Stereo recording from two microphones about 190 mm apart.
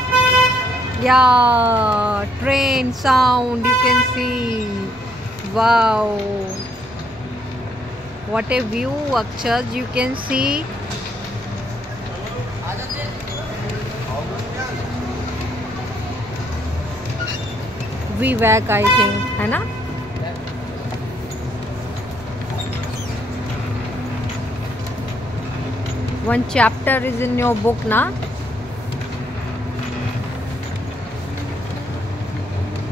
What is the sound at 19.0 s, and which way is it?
Speech, 10° left (ahead or behind).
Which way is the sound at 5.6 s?
5° right (ahead or behind).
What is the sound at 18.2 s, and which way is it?
Speech, 10° right (ahead or behind).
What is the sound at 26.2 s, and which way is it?
Speech, 5° left (ahead or behind).